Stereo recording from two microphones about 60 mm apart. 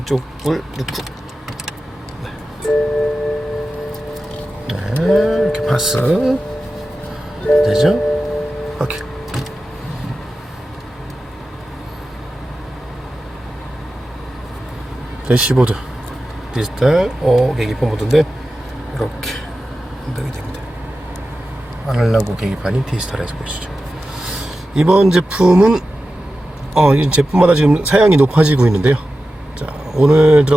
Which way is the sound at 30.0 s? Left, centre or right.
Centre.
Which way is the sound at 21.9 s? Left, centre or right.
Centre.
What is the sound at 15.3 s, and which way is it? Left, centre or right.
Speech, centre.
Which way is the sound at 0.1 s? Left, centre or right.
Centre.